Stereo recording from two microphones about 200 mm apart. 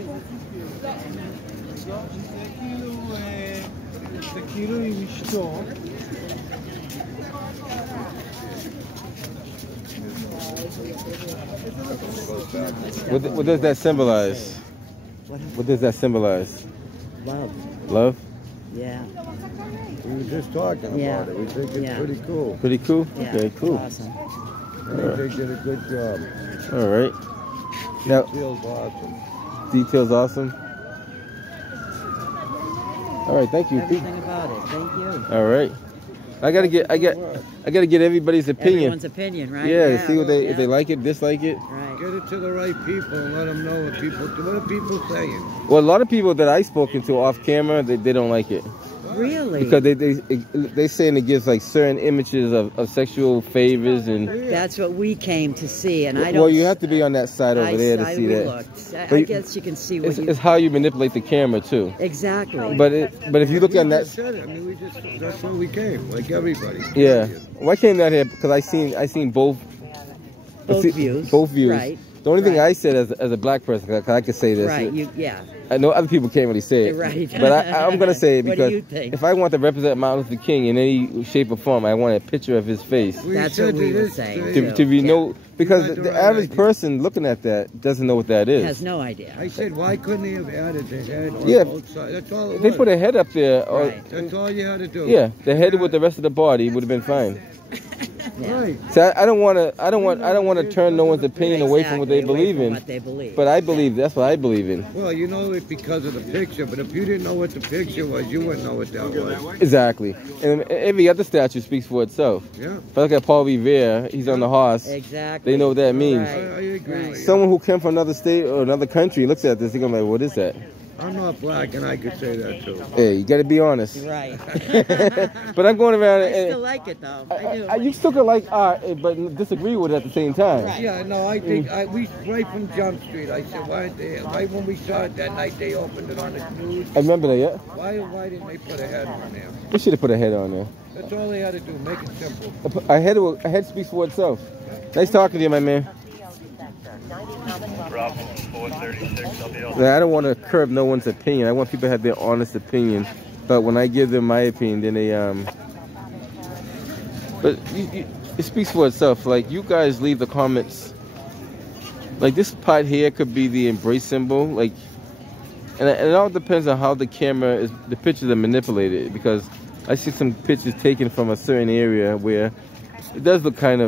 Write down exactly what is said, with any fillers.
זה כאילו, זה כאילו עם אשתו. What, what does that symbolize? What does that symbolize? Love. Love? Yeah. We were just talking yeah. about it. We think it's yeah. pretty cool. Pretty cool? Yeah. Okay, cool. Awesome. I think they did a good job. All right. Now, details awesome. Details awesome. All right, thank you. Everything about it. Thank you. All right. I gotta get, I got, I gotta get everybody's opinion. Everyone's opinion, right? Yeah, yeah. See what they, yeah. if they like it, dislike it. Right. Get it to the right people and let them know what people, what are people saying. Well, a lot of people that I've spoken to off camera, they, they don't like it. Really? Because they they they saying it gives like certain images of, of sexual favors and. That's what we came to see, and I don't. Well, you have to be on that side over I, there to I, see that. Looked. I, I guess you can see what it's, you. It's how you manipulate the camera too. Exactly. But it but if you look on that. Said it. I mean, we just that's why we came, like everybody. Yeah. Well, I came down here because I seen I seen both. Both see, views. Both views. Right. The only right. thing I said as as a black person, because I could say this. Right. You, yeah. I know other people can't really say it, right. but I, I'm going to say it because if I want to represent Martin Luther King in any shape or form, I want a picture of his face. That's what we were saying. To, to be yeah. no, because the, the average idea. person looking at that doesn't know what that is. Has no idea. I said, why couldn't he have added the head on yeah. both sides? That's all it was. They put a head up there. Or, right. That's all you had to do. Yeah, the head with the rest of the body would have been fine. Yeah. Right. So I, I don't want to. I don't want. I don't want to turn no one's opinion exactly, away from what they believe in. What they believe. But I believe that's what I believe in. Well, you know it because of the picture. But if you didn't know what the picture was, you wouldn't know what that was. Exactly. And every other statue speaks for itself. Yeah. If I look at Paul Revere, he's on the horse. Exactly. They know what that means. Right. I, I agree. Right. Someone who came from another state or another country looks at this, they're gonna be like, "What is that?" I'm not black, and I could say that too. Hey, you got to be honest. Right. But I'm going around. I and, still like it, though. I, I do. I, you still could like art, but disagree with it at the same time. Right. Yeah, no, I think mm. I, we right from Jump Street. I said, why? They, right when we saw it that night, they opened it on the news. I remember that. Yeah. Why? Why didn't they put a head on there? They should have put a head on there. That's all they had to do. Make it simple. A head, a head speaks for itself. Nice talking to you, my man. I don't want to curb no one's opinion. I want people to have their honest opinion. But when I give them my opinion, then they um. But you, you, it speaks for itself. Like you guys leave the comments. Like this pot here could be the embrace symbol. Like, and, and it all depends on how the camera is. The pictures are manipulated because I see some pictures taken from a certain area where it does look kind of.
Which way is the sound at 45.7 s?
5° left (ahead or behind).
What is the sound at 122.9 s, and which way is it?
Speech, 20° left (ahead or behind).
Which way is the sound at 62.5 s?
20° left (ahead or behind).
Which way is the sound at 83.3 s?
55° right (ahead or behind).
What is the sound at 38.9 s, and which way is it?
Speech, 50° right (ahead or behind).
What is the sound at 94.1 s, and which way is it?
Speech, 60° right (ahead or behind).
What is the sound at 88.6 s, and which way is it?
Speech, 50° right (ahead or behind).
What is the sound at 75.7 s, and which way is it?
Speech, 10° left (ahead or behind).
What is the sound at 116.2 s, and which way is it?
Speech, 55° right (ahead or behind).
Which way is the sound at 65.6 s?
65° right (ahead or behind).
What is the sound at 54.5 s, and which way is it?
Speech, 45° right (ahead or behind).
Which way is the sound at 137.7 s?
55° right (ahead or behind).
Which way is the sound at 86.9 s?
15° left (ahead or behind).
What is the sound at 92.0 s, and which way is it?
Speech, 60° right (ahead or behind).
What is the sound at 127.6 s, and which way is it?
Speech, 10° right (ahead or behind).